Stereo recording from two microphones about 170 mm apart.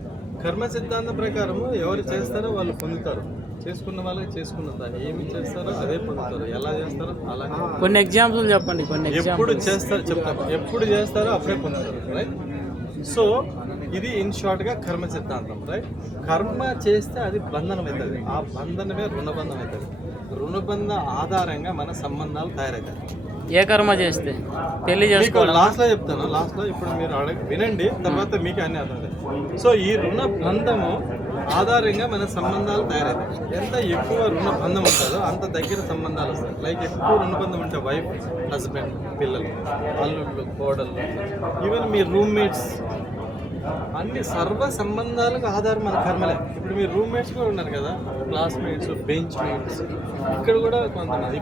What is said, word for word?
కర్మ సిద్ధాంతం ప్రకారము ఎవరు చేస్తారో వాళ్ళు పొందుతారు, చేసుకున్న వాళ్ళకి చేసుకున్న దాన్ని ఏమి చేస్తారో అదే పొందుతారు, ఎలా చేస్తారో అలా. కొన్ని ఎగ్జాంపుల్ చెప్పండి. కొన్ని ఎప్పుడు చేస్తారో చెప్తారు, ఎప్పుడు చేస్తారో అప్పుడే పొందుతారు, రైట్? సో ఇది ఇన్ షార్ట్గా కర్మ సిద్ధాంతం, రైట్? కర్మ చేస్తే అది బంధనం అవుతుంది, ఆ బంధనమే రుణబంధం అవుతుంది. రుణబంధ ఆధారంగా మన సంబంధాలు తయారవుతాయి. ఏ కర్మ చేస్తే పెళ్లి చేసుకోవాలి లాస్ట్లో చెప్తాను, లాస్ట్లో ఇప్పుడు మీరు అడగ వినండి, తర్వాత మీకు అన్ని అర్థం. సో ఈ రుణ బంధము ఆధారంగా మన సంబంధాలు తయారవుతాయి. ఎంత ఎక్కువ రుణ బంధం ఉంటుందో అంత దగ్గర సంబంధాలు వస్తాయి. లైక్ ఎక్కువ రుణబంధం ఉంటే వైఫ్, హస్బెండ్, పిల్లలు, అల్లుళ్ళు, కోడళ్ళు, ఈవెన్ మీ రూమ్మేట్స్, అన్ని సర్వ సంబంధాలకు ఆధారం మన కర్మలే. ఇప్పుడు మీ రూమ్మేట్స్ కూడా ఉన్నారు కదా, క్లాస్మేట్స్, బెంచ్ మేట్స్, ఇక్కడ కూడా కొంతమంది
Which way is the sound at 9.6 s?
5° left (ahead or behind).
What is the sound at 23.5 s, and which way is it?
A man's voice, 5° right (ahead or behind).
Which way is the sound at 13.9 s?
5° left (ahead or behind).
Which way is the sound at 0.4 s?
5° left (ahead or behind).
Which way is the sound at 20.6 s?
5° left (ahead or behind).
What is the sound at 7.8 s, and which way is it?
Speech, 20° right (ahead or behind).